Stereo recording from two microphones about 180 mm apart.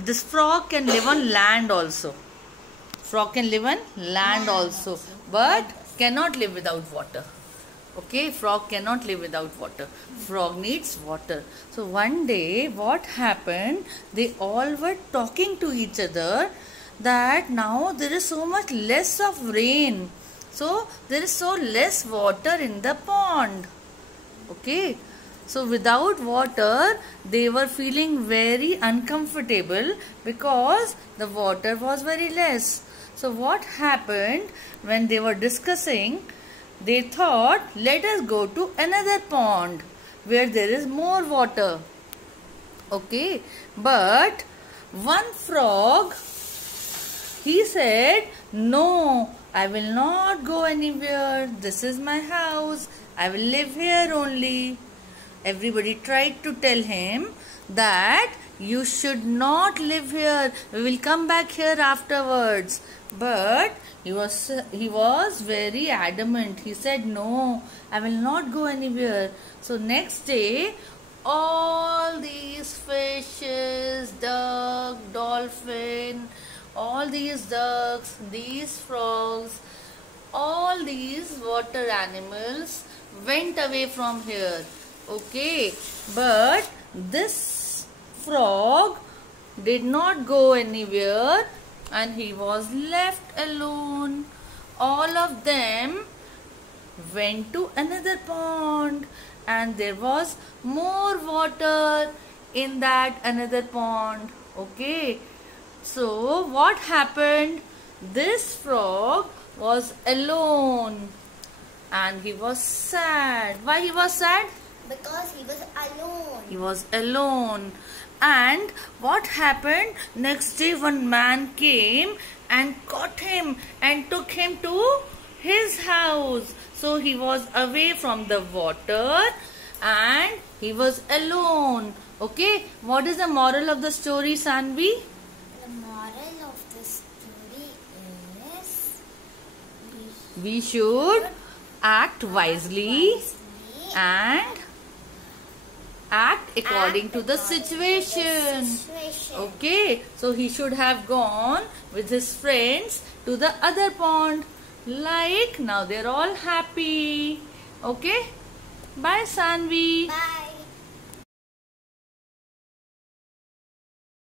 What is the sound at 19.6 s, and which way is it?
Speech, 15° right (ahead or behind).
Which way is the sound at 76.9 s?
Centre (ahead or behind).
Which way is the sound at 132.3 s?
10° right (ahead or behind).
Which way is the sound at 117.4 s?
15° right (ahead or behind).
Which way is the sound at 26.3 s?
15° right (ahead or behind).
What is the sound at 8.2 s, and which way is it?
A woman's voice, 5° right (ahead or behind).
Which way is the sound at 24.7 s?
Centre (ahead or behind).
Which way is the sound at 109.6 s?
5° right (ahead or behind).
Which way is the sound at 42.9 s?
20° right (ahead or behind).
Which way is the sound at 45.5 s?
90° right.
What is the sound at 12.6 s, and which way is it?
A woman's voice, 10° right (ahead or behind).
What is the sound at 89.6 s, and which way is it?
A woman's voice, 10° right (ahead or behind).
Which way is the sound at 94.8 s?
Centre (ahead or behind).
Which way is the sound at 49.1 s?
70° right (ahead or behind).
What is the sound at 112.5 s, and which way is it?
A woman's voice, 15° right (ahead or behind).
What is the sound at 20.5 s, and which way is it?
A woman's voice, centre (ahead or behind).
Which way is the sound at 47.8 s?
85° right.